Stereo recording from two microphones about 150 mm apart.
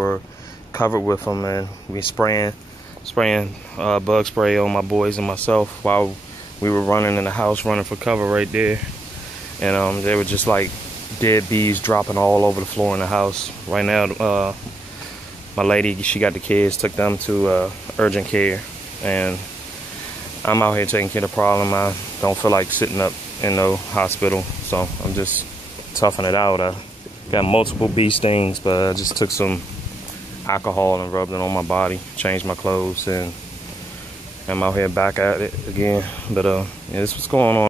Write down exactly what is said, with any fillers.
We're covered with them, and we spraying, spraying uh, bug spray on my boys and myself while we were running in the house, running for cover right there. And um, they were just like dead bees dropping all over the floor in the house. Right now, uh, my lady, she got the kids, took them to uh, urgent care, and I'm out here taking care of the problem. I don't feel like sitting up in no hospital, so I'm just toughing it out. I got multiple bee stings, but I just took some alcohol and rubbed it on my body, changed my clothes, and I'm out here back at it again. But uh, yeah, this is what's going on.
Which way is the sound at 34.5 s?
10° left (ahead or behind).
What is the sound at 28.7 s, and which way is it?
Speech, 25° left (ahead or behind).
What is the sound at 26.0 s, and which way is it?
Speech, 30° left (ahead or behind).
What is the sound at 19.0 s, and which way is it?
Speech, 10° left (ahead or behind).